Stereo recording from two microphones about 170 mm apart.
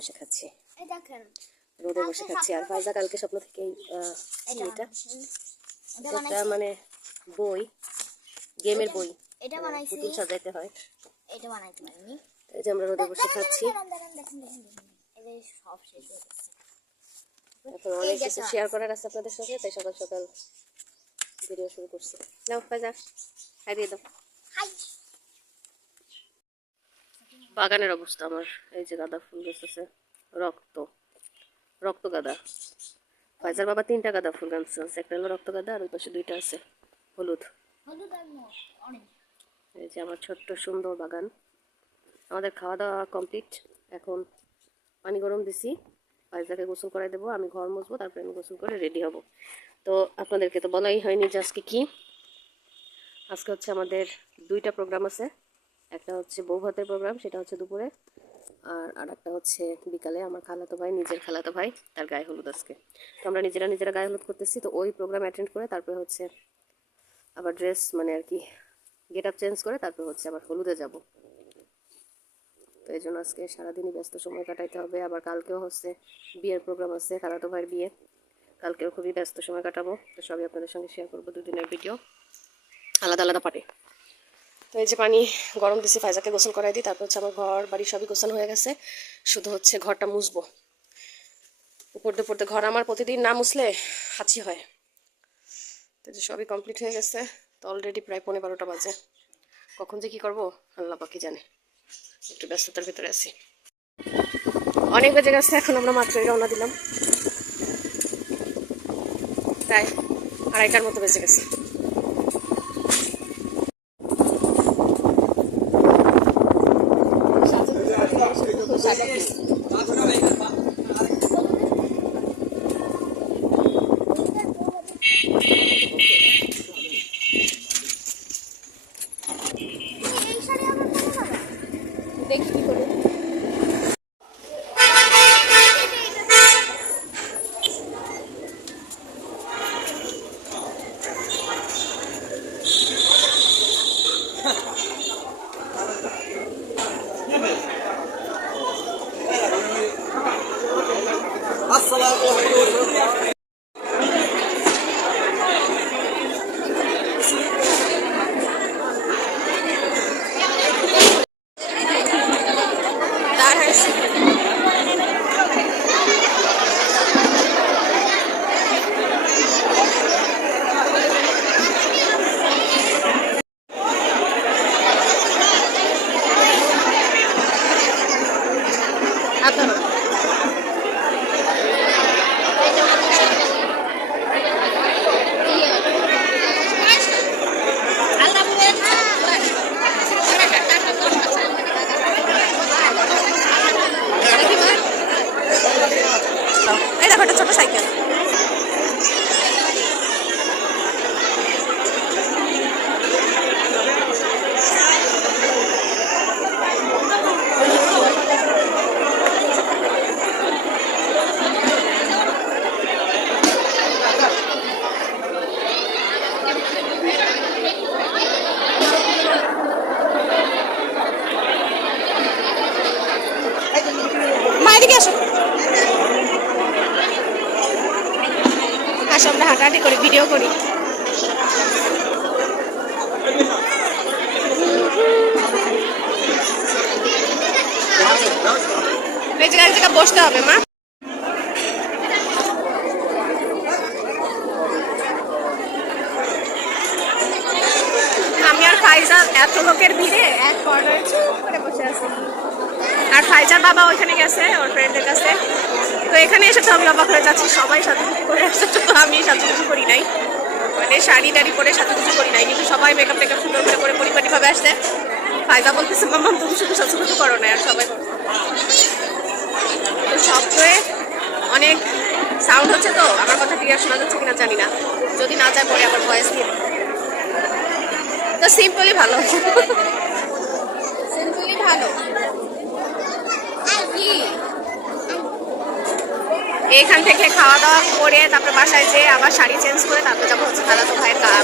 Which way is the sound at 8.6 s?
5° left (ahead or behind).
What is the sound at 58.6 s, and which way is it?
Speech, 20° left (ahead or behind).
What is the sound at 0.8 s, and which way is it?
A woman's voice, 10° left (ahead or behind).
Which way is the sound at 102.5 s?
5° right (ahead or behind).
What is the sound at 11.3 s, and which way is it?
A child's voice, 20° left (ahead or behind).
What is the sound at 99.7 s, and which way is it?
Speech, 10° right (ahead or behind).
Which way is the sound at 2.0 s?
Centre (ahead or behind).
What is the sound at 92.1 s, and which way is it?
Speech, 5° left (ahead or behind).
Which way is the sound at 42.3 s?
15° left (ahead or behind).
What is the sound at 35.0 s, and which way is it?
Speech, centre (ahead or behind).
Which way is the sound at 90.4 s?
5° right (ahead or behind).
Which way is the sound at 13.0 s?
30° left (ahead or behind).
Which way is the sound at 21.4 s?
Centre (ahead or behind).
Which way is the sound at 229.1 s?
15° left (ahead or behind).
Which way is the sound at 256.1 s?
5° left (ahead or behind).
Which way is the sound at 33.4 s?
5° left (ahead or behind).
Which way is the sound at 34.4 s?
10° right (ahead or behind).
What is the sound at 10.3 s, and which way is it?
A woman's voice, 5° left (ahead or behind).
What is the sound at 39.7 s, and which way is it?
Speech, centre (ahead or behind).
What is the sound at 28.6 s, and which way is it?
Speech, 10° left (ahead or behind).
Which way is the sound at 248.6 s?
5° left (ahead or behind).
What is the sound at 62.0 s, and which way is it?
Speech, 15° right (ahead or behind).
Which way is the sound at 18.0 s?
15° left (ahead or behind).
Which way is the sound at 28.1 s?
10° right (ahead or behind).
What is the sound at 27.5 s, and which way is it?
Speech, 10° left (ahead or behind).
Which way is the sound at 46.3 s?
Centre (ahead or behind).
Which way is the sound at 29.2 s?
10° right (ahead or behind).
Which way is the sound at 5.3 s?
20° left (ahead or behind).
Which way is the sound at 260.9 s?
10° left (ahead or behind).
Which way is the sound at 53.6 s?
5° right (ahead or behind).